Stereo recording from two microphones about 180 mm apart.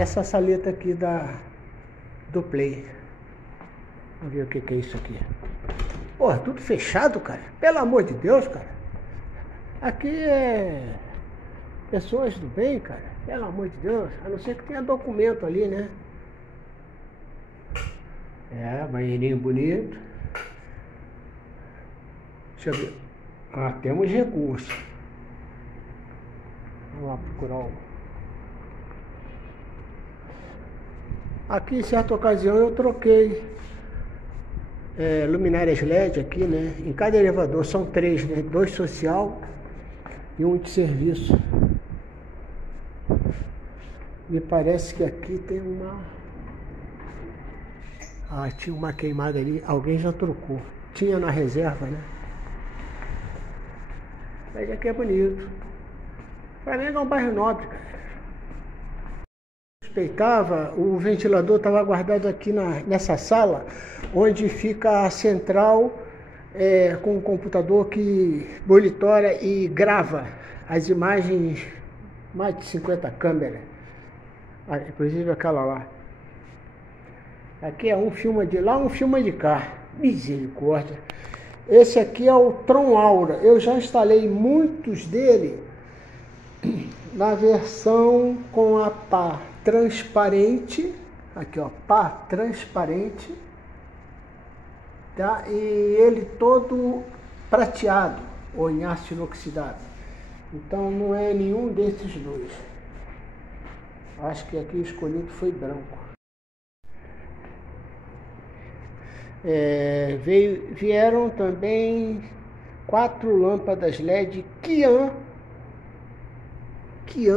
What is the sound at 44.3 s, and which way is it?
Speech, 25° right (ahead or behind).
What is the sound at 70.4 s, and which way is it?
A man's voice, 10° right (ahead or behind).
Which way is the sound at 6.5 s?
5° right (ahead or behind).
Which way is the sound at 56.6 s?
15° right (ahead or behind).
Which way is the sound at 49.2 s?
35° right (ahead or behind).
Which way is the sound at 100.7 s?
5° right (ahead or behind).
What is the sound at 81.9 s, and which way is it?
A man's voice, 10° right (ahead or behind).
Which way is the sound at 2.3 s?
Centre (ahead or behind).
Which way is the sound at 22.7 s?
5° left (ahead or behind).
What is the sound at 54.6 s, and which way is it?
Speech, 15° right (ahead or behind).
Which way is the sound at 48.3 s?
15° right (ahead or behind).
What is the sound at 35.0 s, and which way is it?
A man's voice, 5° left (ahead or behind).